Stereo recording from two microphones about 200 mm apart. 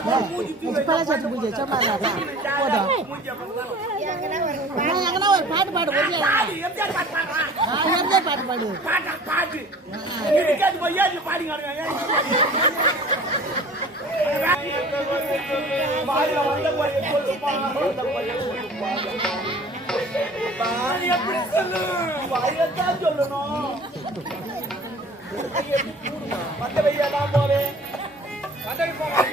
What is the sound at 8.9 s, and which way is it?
Speech, 10° right (ahead or behind).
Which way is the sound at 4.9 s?
20° right (ahead or behind).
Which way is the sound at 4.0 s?
40° right (ahead or behind).